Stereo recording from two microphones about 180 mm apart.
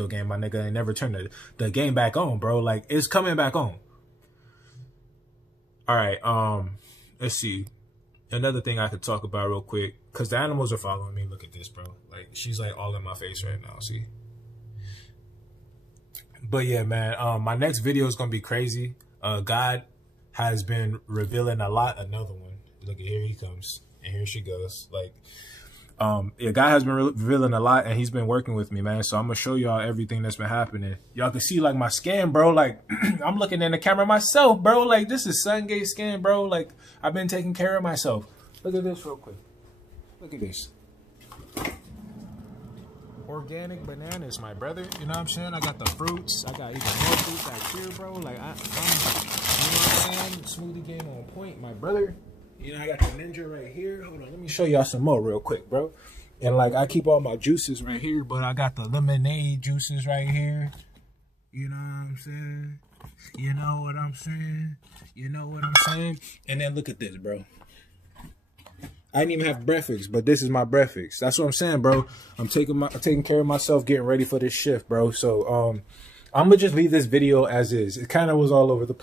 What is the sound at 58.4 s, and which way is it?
Speech, 10° left (ahead or behind).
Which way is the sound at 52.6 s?
70° left (ahead or behind).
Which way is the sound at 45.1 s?
15° left (ahead or behind).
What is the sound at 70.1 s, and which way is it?
Speech, 15° left (ahead or behind).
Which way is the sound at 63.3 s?
65° left (ahead or behind).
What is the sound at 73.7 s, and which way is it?
Speech, 15° left (ahead or behind).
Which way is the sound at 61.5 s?
65° left (ahead or behind).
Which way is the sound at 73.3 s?
30° left (ahead or behind).